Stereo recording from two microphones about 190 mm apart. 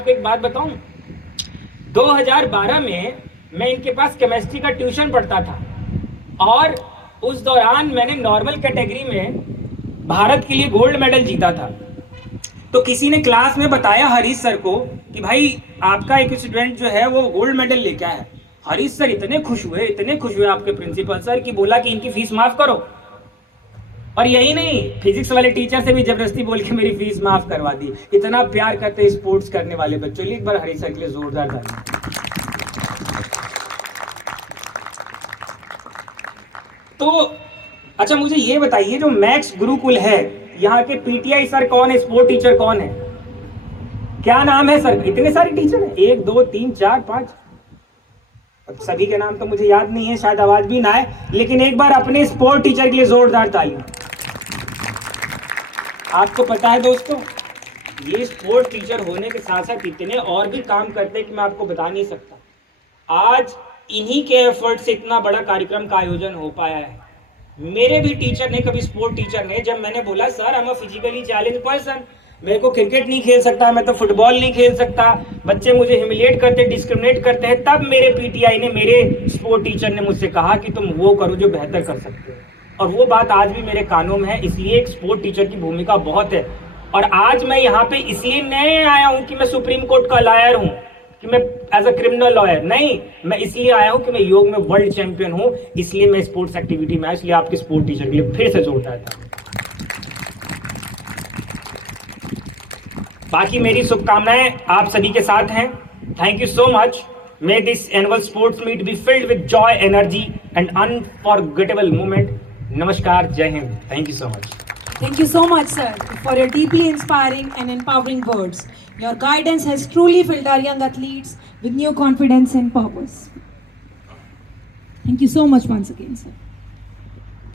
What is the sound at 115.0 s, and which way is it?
A man's voice, 10° right (ahead or behind).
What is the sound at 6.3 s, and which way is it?
Speech, 10° right (ahead or behind).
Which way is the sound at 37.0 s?
25° right (ahead or behind).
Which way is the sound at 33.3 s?
40° left (ahead or behind).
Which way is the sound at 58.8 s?
60° right (ahead or behind).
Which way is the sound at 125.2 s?
50° left (ahead or behind).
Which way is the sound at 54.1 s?
60° left (ahead or behind).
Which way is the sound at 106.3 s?
10° right (ahead or behind).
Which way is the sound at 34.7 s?
65° left (ahead or behind).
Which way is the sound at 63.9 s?
30° left (ahead or behind).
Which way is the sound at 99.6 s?
60° left (ahead or behind).